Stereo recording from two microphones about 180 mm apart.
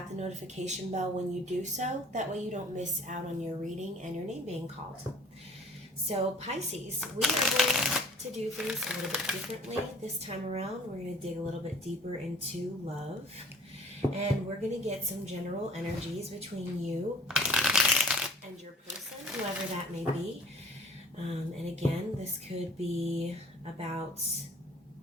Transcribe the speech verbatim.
the notification bell when you do so. That way you don't miss out on your reading and your name being called. So Pisces, we are going to do things a little bit differently this time around. We're going to dig a little bit deeper into love. And we're going to get some general energies between you and your person, whoever that may be. Um, and again, this could be about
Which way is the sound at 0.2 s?
40° right (ahead or behind).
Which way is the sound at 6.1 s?
35° right (ahead or behind).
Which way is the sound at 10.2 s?
35° right (ahead or behind).